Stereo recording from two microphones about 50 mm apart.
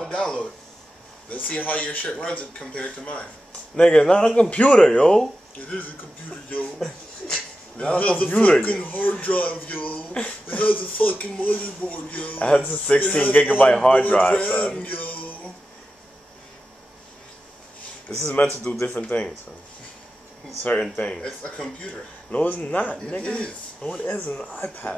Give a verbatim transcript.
Download it. Let's see how your shit runs it compared to mine. Nigga, not a computer, yo. It is a computer, yo. Not it has a, computer, a fucking yo. hard drive, yo. It has a fucking motherboard, yo. It has a sixteen gigabyte hard drive, RAM, son. Yo. This is meant to do different things, son. Certain things. It's a computer. No, it's not, it nigga. It is. No, it is an iPad.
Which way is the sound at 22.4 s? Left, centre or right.
Left.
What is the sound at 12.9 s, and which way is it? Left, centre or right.
A man's voice, left.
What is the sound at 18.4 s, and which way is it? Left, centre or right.
Speech, left.